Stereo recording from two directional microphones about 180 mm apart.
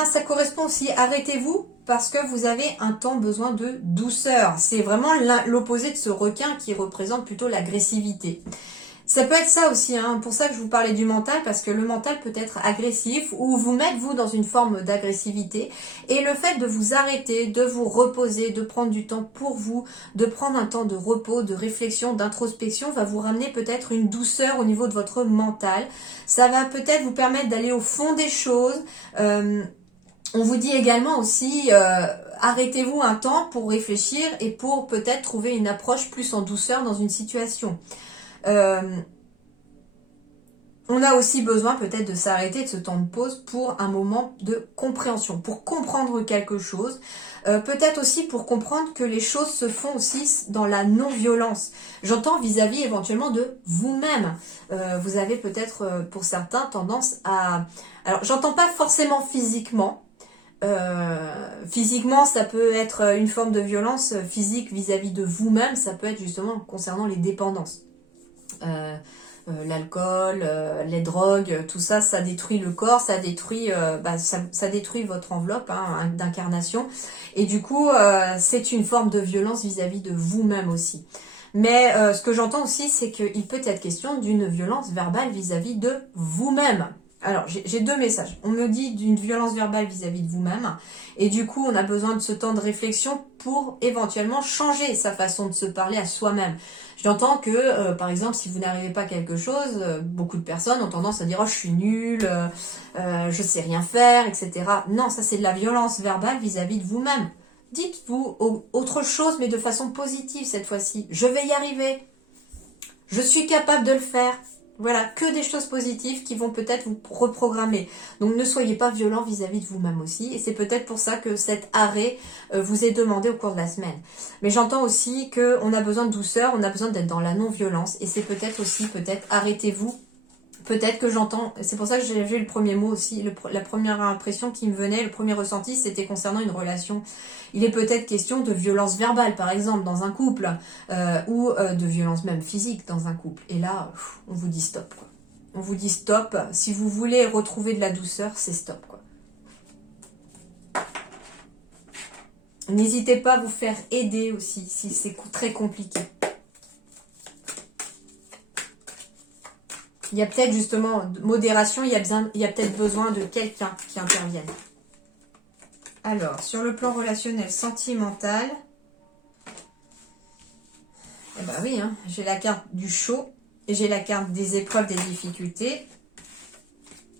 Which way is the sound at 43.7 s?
20° left (ahead or behind).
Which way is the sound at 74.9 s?
20° left (ahead or behind).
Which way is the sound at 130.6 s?
20° left (ahead or behind).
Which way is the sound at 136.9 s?
25° left (ahead or behind).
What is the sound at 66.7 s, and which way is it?
Speech, 20° left (ahead or behind).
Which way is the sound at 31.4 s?
20° left (ahead or behind).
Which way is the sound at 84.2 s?
20° left (ahead or behind).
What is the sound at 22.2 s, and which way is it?
Speech, 20° left (ahead or behind).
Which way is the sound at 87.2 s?
20° left (ahead or behind).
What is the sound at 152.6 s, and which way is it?
Speech, 20° left (ahead or behind).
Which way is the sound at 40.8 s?
15° left (ahead or behind).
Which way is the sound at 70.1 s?
20° left (ahead or behind).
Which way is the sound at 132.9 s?
15° left (ahead or behind).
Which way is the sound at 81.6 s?
20° left (ahead or behind).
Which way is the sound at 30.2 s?
20° left (ahead or behind).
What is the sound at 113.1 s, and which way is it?
A woman's voice, 25° left (ahead or behind).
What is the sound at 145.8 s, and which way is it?
Speech, 15° left (ahead or behind).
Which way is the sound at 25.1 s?
20° left (ahead or behind).